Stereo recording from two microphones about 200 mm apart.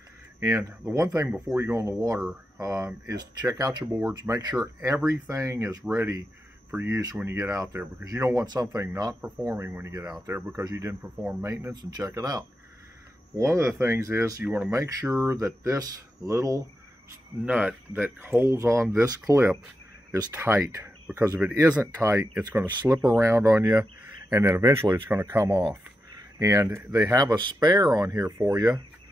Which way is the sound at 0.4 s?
15° right (ahead or behind).